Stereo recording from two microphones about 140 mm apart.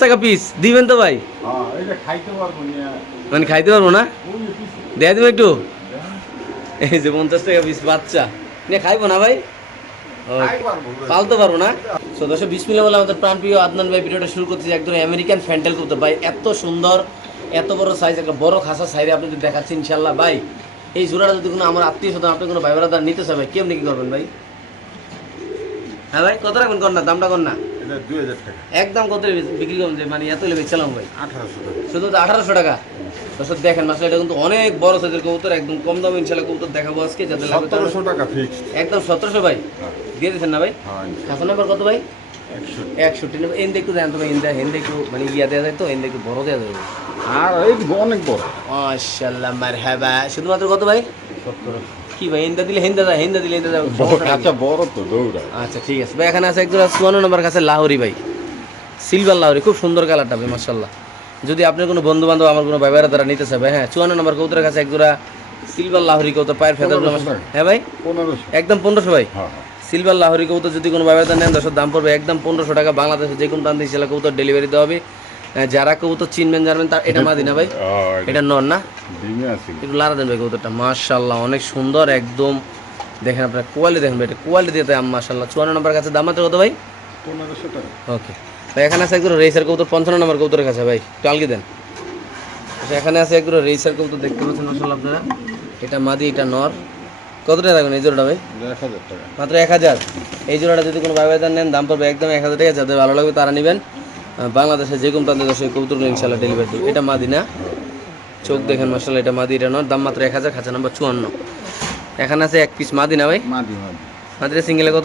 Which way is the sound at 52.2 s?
30° left (ahead or behind).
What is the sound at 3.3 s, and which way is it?
A man's voice, 10° right (ahead or behind).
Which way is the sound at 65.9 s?
40° right (ahead or behind).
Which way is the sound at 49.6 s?
40° right (ahead or behind).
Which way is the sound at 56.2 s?
15° right (ahead or behind).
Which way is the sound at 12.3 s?
50° right (ahead or behind).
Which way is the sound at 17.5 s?
50° right (ahead or behind).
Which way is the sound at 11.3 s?
30° right (ahead or behind).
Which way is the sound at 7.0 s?
60° right (ahead or behind).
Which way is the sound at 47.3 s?
35° left (ahead or behind).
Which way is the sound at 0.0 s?
5° right (ahead or behind).